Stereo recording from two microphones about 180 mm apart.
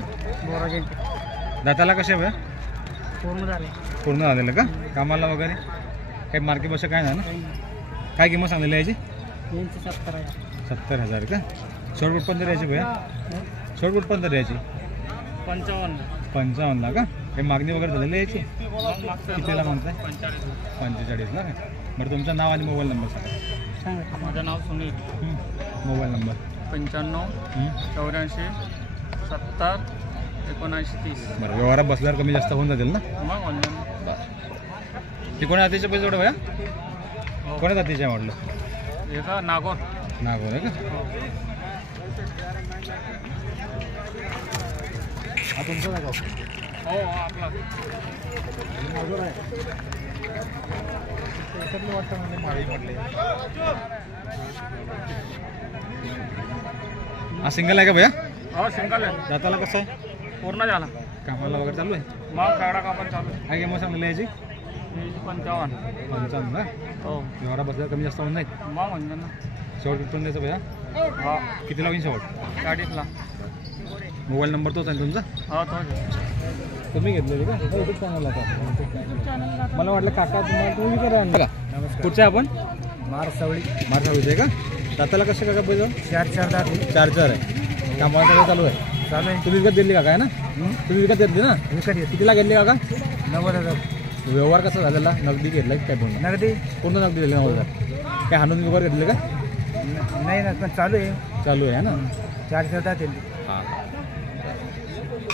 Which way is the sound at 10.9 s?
65° right (ahead or behind).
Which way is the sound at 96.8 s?
75° left (ahead or behind).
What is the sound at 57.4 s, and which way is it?
Speech, 75° right (ahead or behind).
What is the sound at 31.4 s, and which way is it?
A man's voice, 70° right (ahead or behind).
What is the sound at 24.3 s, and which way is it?
A man's voice, 35° right (ahead or behind).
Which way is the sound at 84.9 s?
75° left (ahead or behind).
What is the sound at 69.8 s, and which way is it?
Speech, 75° right (ahead or behind).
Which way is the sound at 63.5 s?
80° right.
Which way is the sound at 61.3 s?
70° right (ahead or behind).